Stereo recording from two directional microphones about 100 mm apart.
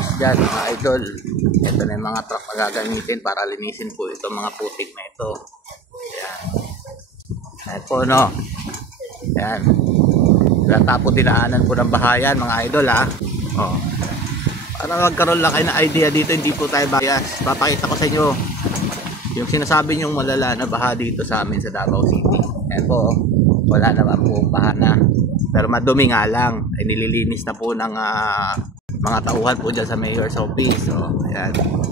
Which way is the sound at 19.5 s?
30° left (ahead or behind).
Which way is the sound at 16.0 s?
30° left (ahead or behind).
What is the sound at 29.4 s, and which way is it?
Speech, 45° left (ahead or behind).